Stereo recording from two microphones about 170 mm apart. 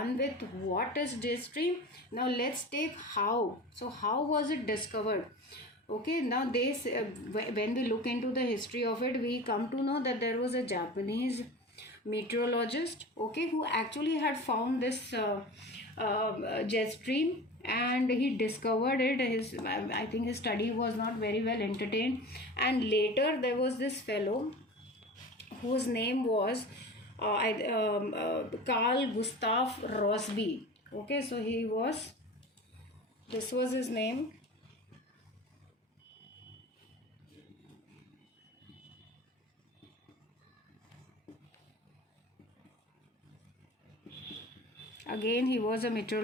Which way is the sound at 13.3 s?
90° left.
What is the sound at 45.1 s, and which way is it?
Speech, 75° left (ahead or behind).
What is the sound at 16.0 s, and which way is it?
A woman's voice, 70° left (ahead or behind).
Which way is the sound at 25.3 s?
80° left.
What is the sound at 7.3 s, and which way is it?
Speech, 60° left (ahead or behind).